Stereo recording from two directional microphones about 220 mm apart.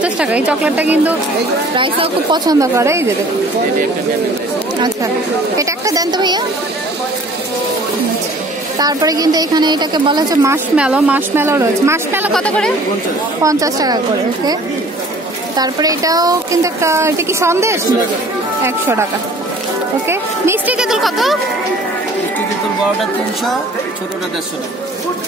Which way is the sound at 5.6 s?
15° right (ahead or behind).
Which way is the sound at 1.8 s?
20° right (ahead or behind).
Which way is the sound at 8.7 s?
15° right (ahead or behind).